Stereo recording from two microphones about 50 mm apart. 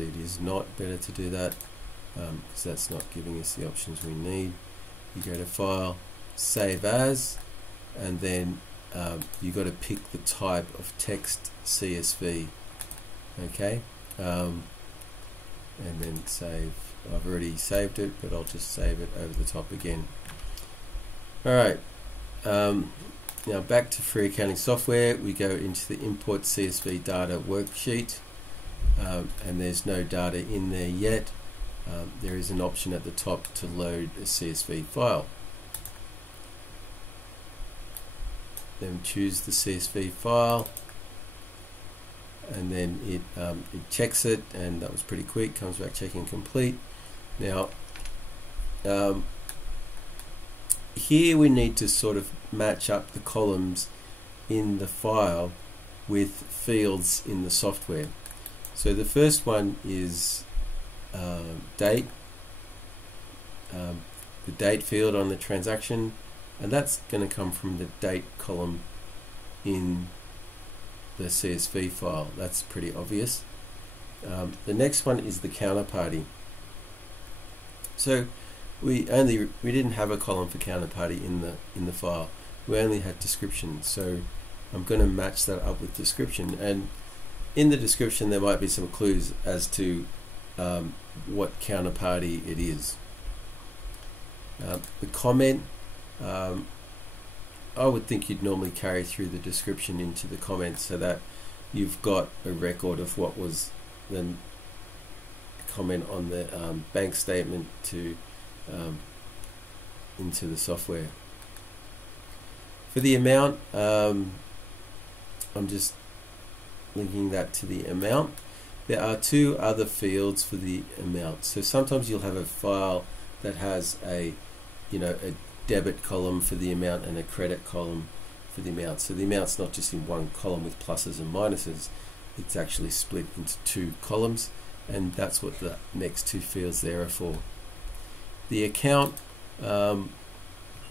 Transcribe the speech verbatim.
It is not better to do that um, because that's not giving us the options we need. You go to File, Save As, and then um, you got to pick the type of text C S V. Okay, um, and then save. I've already saved it, but I'll just save it over the top again. Alright, um, now back to free accounting software. We go into the import C S V data worksheet, um, and there's no data in there yet. Um, there is an option at the top to load a C S V file. Then choose the C S V file, and then it, um, it checks it, and that was pretty quick, comes back checking complete. Now um, here we need to sort of match up the columns in the file with fields in the software. So the first one is uh, date, um, the date field on the transaction, and that's going to come from the date column in the C S V file. That's pretty obvious. Um, the next one is the counterparty. So we only we didn't have a column for counterparty in the in the file. We only had description. So I'm going to match that up with description, and in the description there might be some clues as to um, what counterparty it is. Uh, the comment, um, I would think you'd normally carry through the description into the comments so that you've got a record of what was the comment on the um, bank statement to um, into the software. For the amount, um, I'm just linking that to the amount. There are two other fields for the amount. So sometimes you'll have a file that has a you know a debit column for the amount and a credit column for the amount. So the amount's not just in one column with pluses and minuses, it's actually split into two columns, and that's what the next two fields there are for. The account, um,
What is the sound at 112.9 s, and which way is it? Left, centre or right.
Speech, centre.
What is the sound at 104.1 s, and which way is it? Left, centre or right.
Speech, left.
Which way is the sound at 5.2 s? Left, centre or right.
Left.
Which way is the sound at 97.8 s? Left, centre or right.
Centre.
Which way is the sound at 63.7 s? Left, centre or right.
Left.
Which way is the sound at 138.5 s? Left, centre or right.
Centre.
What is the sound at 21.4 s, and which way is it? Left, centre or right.
Speech, centre.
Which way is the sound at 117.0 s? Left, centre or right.
Centre.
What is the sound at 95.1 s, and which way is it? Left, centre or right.
Speech, centre.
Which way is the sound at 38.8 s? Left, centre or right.
Centre.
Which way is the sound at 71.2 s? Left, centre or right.
Centre.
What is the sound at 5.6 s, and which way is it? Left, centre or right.
Speech, centre.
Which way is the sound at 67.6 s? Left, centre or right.
Centre.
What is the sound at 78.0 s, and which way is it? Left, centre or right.
Speech, centre.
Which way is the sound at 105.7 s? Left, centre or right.
Centre.